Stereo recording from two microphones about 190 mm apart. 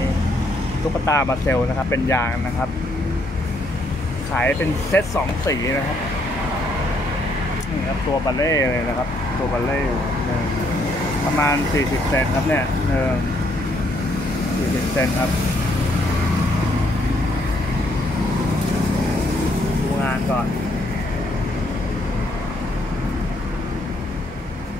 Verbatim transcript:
ตุ๊กตามาเซลนะครับเป็นยางนะครับขายเป็นเซตสองสีนะครับนี่ครับตัวบัลเล่เลยนะครับตัวบัลเล่ประมาณสี่สิบเซนครับเนี่ยหนึ่งสี่สิบเซนครับดูงานก่อน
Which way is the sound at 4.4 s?
10° left (ahead or behind).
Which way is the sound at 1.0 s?
15° left (ahead or behind).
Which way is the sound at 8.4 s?
20° left (ahead or behind).